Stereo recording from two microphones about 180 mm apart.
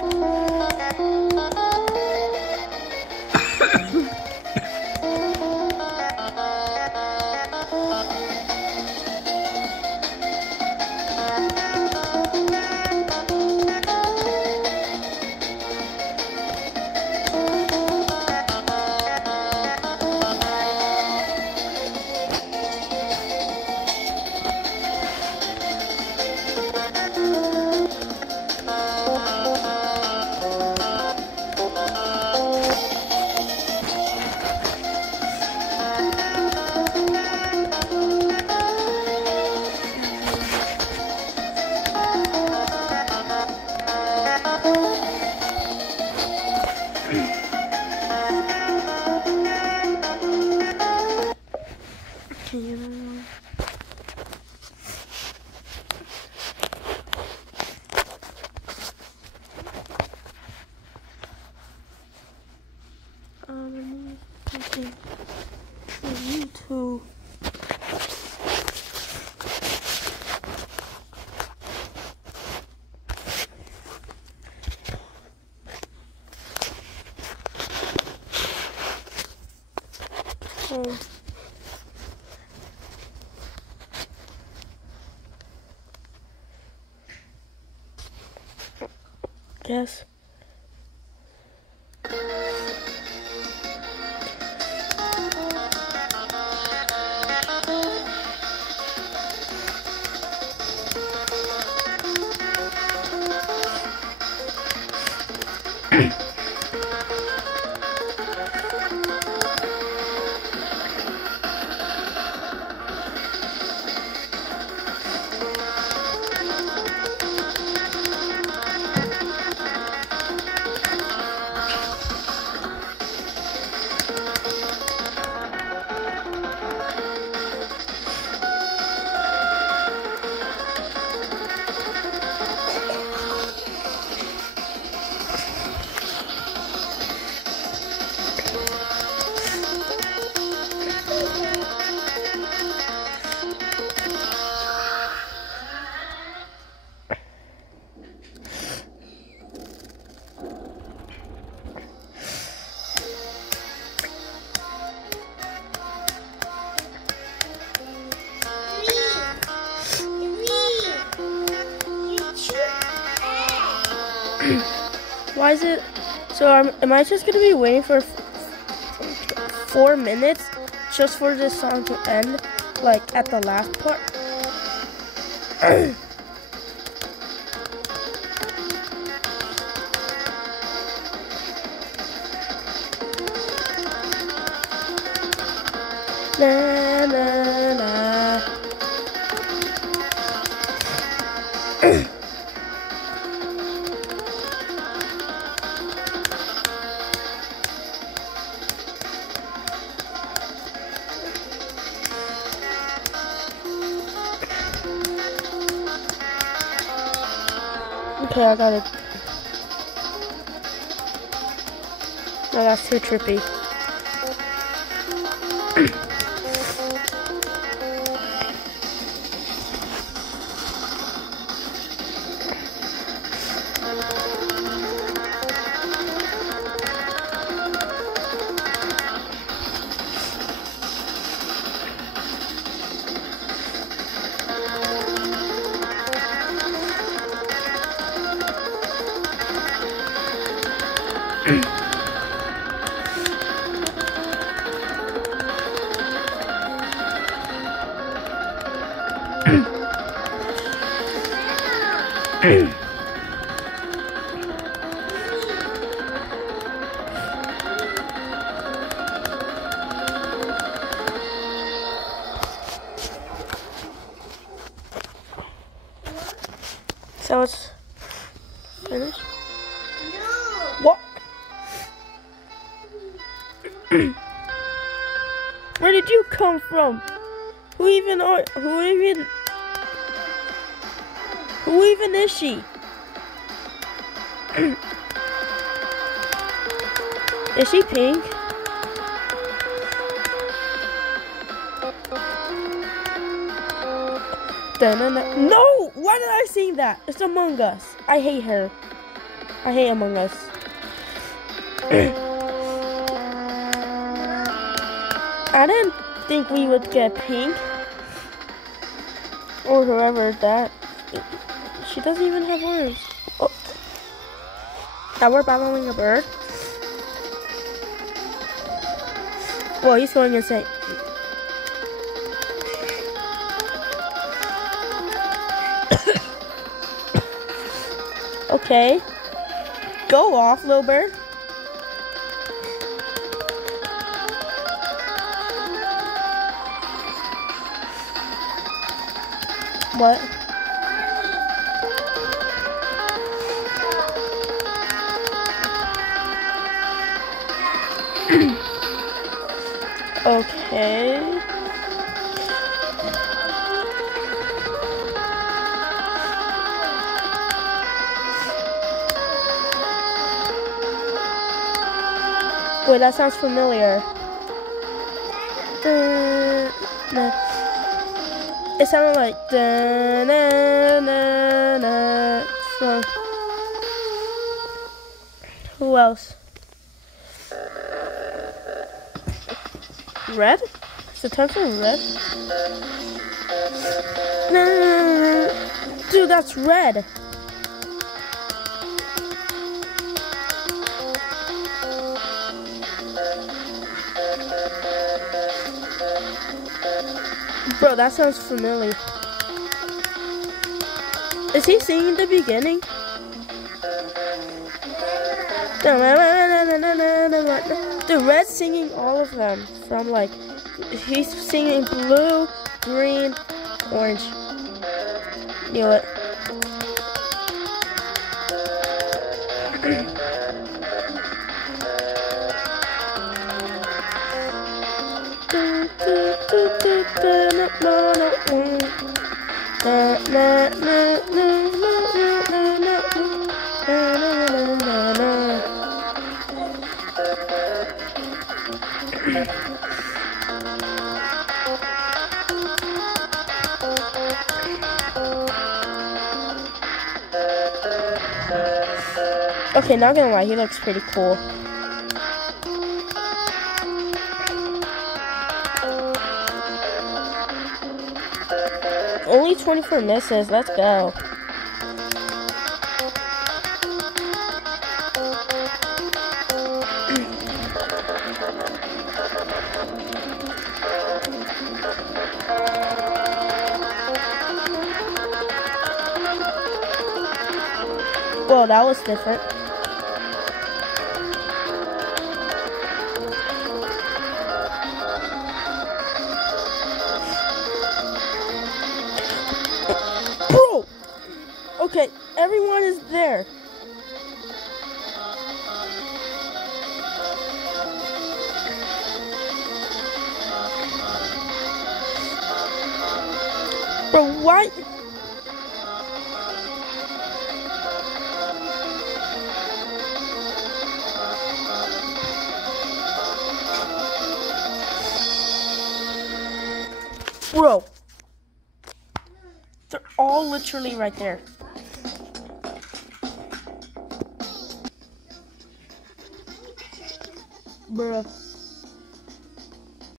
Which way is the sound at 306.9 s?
40° left (ahead or behind).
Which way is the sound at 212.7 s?
55° left (ahead or behind).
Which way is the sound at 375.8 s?
50° left (ahead or behind).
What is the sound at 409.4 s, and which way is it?
Speech, 40° left (ahead or behind).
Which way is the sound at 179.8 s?
20° right (ahead or behind).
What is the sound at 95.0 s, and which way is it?
Music, 30° right (ahead or behind).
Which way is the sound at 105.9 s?
50° left (ahead or behind).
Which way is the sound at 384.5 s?
55° left (ahead or behind).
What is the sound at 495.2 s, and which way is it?
Music, 25° right (ahead or behind).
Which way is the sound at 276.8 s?
45° left (ahead or behind).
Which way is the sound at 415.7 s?
55° left (ahead or behind).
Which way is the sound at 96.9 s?
25° right (ahead or behind).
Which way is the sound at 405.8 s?
50° left (ahead or behind).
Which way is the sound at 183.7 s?
20° right (ahead or behind).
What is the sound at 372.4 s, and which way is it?
Chicken, 15° right (ahead or behind).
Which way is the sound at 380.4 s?
50° left (ahead or behind).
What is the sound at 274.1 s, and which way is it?
Music, 15° right (ahead or behind).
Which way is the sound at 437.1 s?
15° right (ahead or behind).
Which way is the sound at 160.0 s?
40° right (ahead or behind).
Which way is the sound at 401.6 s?
55° left (ahead or behind).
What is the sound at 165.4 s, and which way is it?
Speech, 50° left (ahead or behind).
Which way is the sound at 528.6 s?
35° right (ahead or behind).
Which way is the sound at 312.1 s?
40° left (ahead or behind).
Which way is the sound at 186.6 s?
20° right (ahead or behind).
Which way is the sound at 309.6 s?
25° left (ahead or behind).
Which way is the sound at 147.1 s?
35° left (ahead or behind).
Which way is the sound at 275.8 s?
45° left (ahead or behind).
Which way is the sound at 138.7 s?
30° right (ahead or behind).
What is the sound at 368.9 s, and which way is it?
Speech, 50° left (ahead or behind).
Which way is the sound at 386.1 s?
50° left (ahead or behind).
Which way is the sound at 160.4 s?
25° right (ahead or behind).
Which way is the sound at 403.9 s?
20° right (ahead or behind).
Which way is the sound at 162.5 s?
30° right (ahead or behind).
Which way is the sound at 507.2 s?
20° right (ahead or behind).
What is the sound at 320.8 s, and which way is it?
Music, 25° right (ahead or behind).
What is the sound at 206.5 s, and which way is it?
Music, 25° right (ahead or behind).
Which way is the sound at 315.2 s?
40° left (ahead or behind).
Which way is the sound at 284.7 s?
20° right (ahead or behind).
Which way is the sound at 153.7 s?
35° right (ahead or behind).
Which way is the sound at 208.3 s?
35° left (ahead or behind).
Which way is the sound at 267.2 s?
40° left (ahead or behind).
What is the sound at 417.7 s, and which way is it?
Music, centre (ahead or behind).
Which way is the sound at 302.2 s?
15° right (ahead or behind).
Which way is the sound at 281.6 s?
50° left (ahead or behind).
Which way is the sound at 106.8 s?
15° right (ahead or behind).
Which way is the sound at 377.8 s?
10° right (ahead or behind).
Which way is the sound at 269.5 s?
20° right (ahead or behind).